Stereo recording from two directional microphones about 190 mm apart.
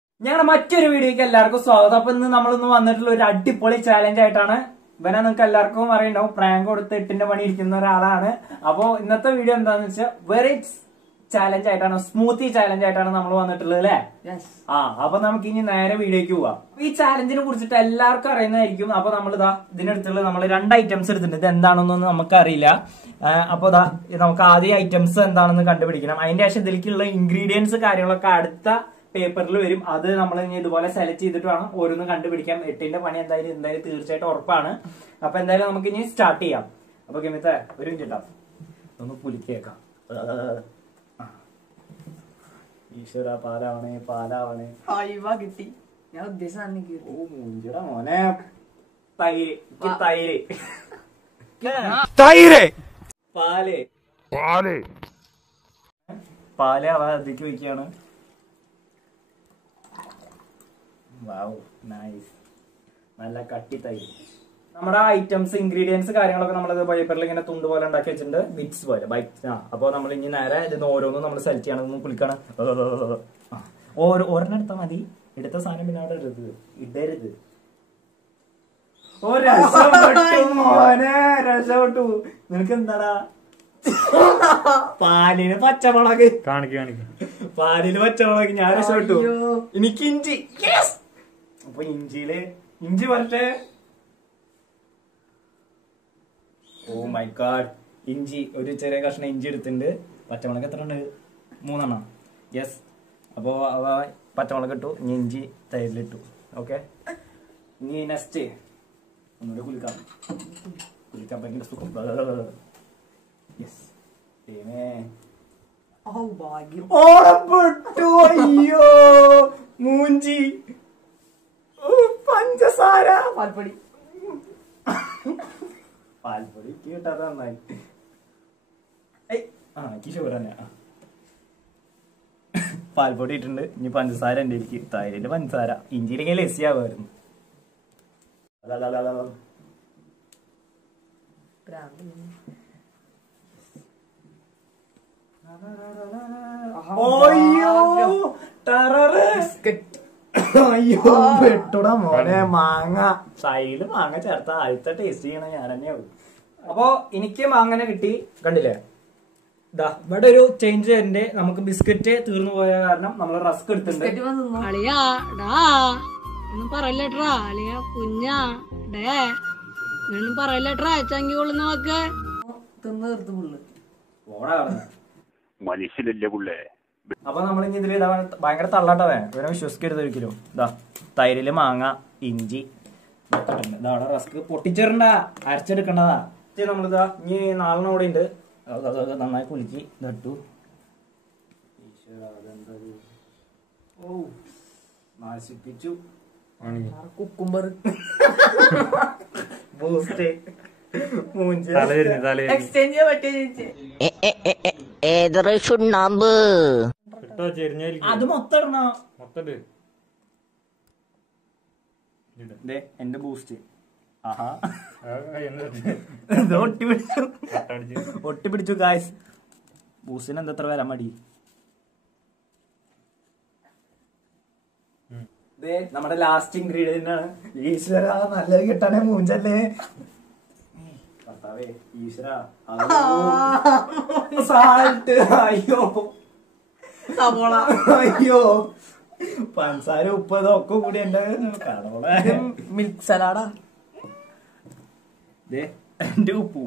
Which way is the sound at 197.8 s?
50° left (ahead or behind).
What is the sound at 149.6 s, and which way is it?
Speech, 15° left (ahead or behind).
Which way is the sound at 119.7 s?
50° left (ahead or behind).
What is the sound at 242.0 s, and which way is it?
A man's voice, 45° left (ahead or behind).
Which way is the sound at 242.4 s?
10° left (ahead or behind).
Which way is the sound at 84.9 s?
45° left (ahead or behind).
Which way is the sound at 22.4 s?
30° left (ahead or behind).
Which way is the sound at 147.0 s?
15° left (ahead or behind).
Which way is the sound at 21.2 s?
15° left (ahead or behind).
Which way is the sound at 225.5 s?
15° left (ahead or behind).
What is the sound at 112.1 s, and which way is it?
Speech, 15° left (ahead or behind).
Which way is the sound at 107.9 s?
15° left (ahead or behind).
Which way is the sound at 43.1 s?
25° left (ahead or behind).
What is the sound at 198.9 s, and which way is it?
Speech, centre (ahead or behind).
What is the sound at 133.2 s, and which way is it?
Speech, centre (ahead or behind).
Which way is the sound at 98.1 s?
40° left (ahead or behind).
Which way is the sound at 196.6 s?
15° left (ahead or behind).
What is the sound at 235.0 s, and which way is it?
Speech, 15° left (ahead or behind).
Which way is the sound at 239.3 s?
30° left (ahead or behind).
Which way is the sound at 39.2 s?
20° left (ahead or behind).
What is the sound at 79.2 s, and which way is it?
A man's voice, 15° left (ahead or behind).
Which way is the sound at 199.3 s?
15° left (ahead or behind).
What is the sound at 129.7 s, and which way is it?
Speech, 30° left (ahead or behind).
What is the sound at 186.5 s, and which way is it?
Speech, 10° left (ahead or behind).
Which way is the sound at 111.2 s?
15° left (ahead or behind).